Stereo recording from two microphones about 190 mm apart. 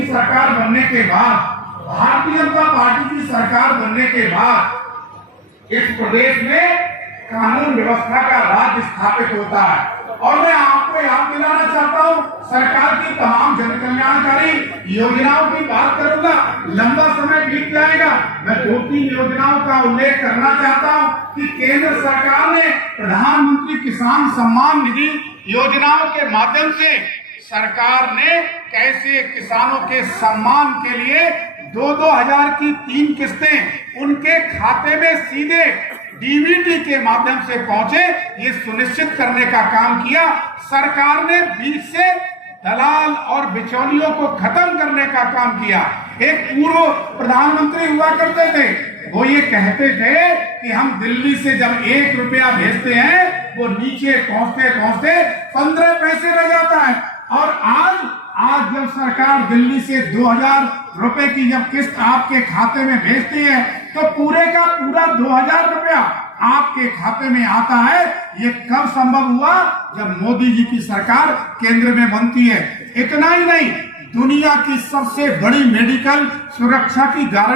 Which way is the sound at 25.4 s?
45° left (ahead or behind).